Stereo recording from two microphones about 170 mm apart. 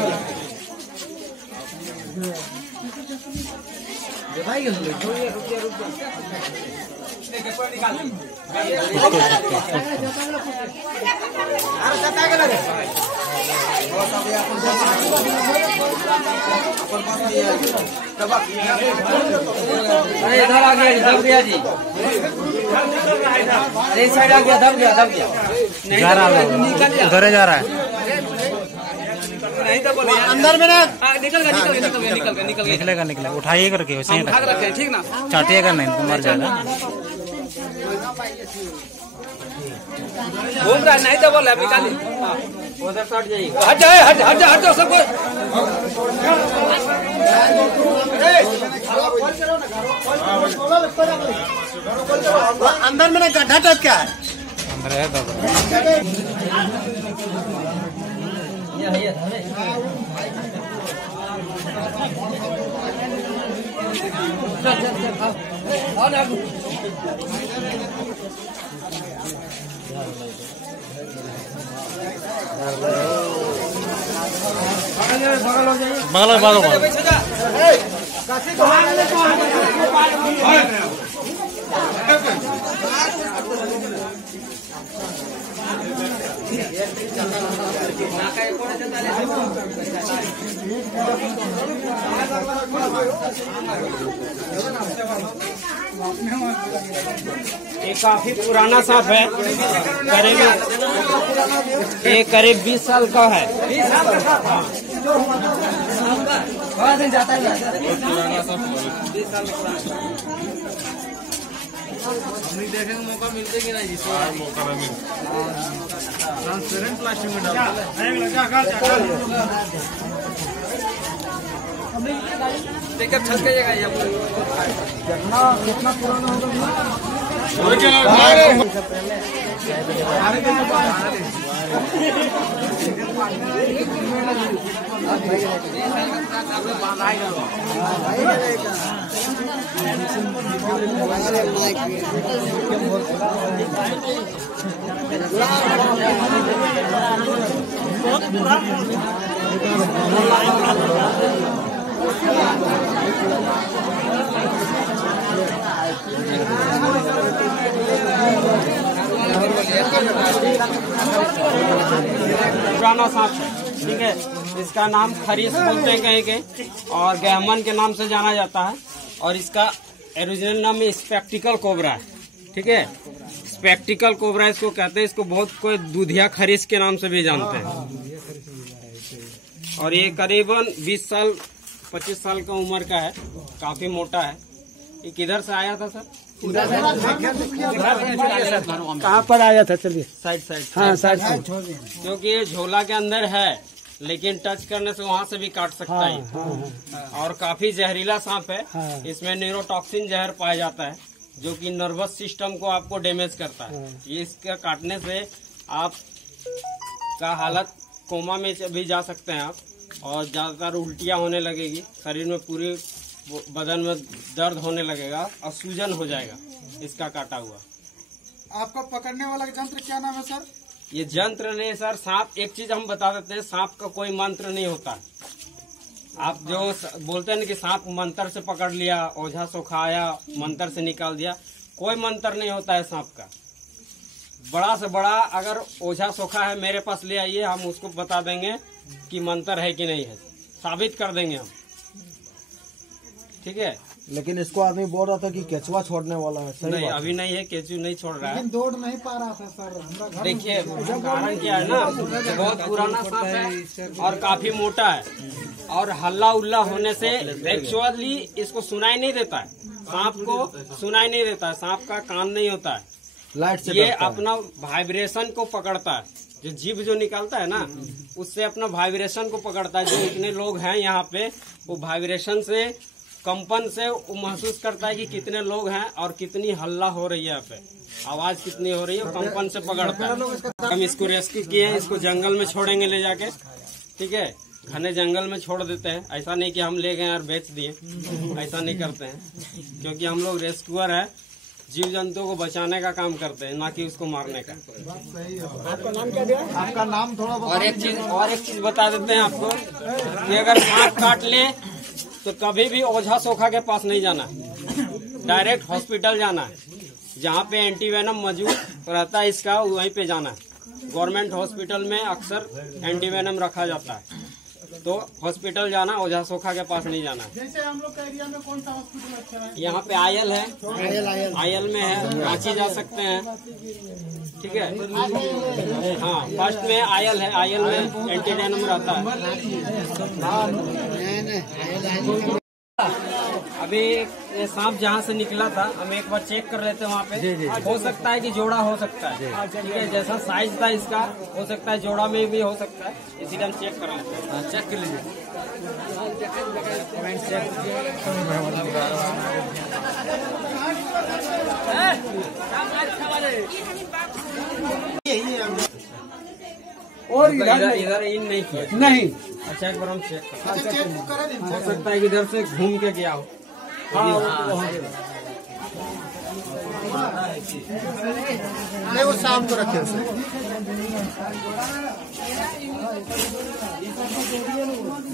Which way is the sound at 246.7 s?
10° left (ahead or behind).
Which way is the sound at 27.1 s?
15° left (ahead or behind).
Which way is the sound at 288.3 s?
10° left (ahead or behind).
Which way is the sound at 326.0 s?
10° left (ahead or behind).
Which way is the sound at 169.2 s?
40° left (ahead or behind).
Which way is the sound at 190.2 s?
15° right (ahead or behind).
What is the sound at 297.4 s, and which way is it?
A man's voice, 15° left (ahead or behind).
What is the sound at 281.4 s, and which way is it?
A man's voice, 55° left (ahead or behind).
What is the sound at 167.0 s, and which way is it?
A man's voice, 10° left (ahead or behind).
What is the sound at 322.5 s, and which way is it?
Speech, 35° left (ahead or behind).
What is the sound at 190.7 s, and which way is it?
Speech, 35° right (ahead or behind).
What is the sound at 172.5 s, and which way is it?
Speech, 75° left (ahead or behind).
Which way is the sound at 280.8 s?
45° left (ahead or behind).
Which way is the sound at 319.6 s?
35° left (ahead or behind).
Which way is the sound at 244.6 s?
50° right (ahead or behind).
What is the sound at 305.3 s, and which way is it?
Speech, 15° left (ahead or behind).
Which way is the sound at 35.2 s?
20° left (ahead or behind).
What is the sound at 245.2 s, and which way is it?
Speech, 30° right (ahead or behind).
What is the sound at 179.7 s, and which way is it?
Speech, 70° left (ahead or behind).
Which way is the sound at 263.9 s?
10° left (ahead or behind).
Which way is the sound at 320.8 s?
55° left (ahead or behind).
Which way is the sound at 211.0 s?
10° left (ahead or behind).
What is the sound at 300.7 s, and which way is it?
A man's voice, 45° left (ahead or behind).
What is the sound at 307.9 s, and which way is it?
Speech, 15° left (ahead or behind).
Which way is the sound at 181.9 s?
60° left (ahead or behind).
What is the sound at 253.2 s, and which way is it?
Speech, 60° left (ahead or behind).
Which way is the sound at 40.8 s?
40° left (ahead or behind).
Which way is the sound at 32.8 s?
10° left (ahead or behind).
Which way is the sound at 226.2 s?
10° left (ahead or behind).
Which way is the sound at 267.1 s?
15° left (ahead or behind).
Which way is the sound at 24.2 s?
40° right (ahead or behind).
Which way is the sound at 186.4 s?
55° left (ahead or behind).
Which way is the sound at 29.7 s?
45° left (ahead or behind).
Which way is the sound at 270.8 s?
15° left (ahead or behind).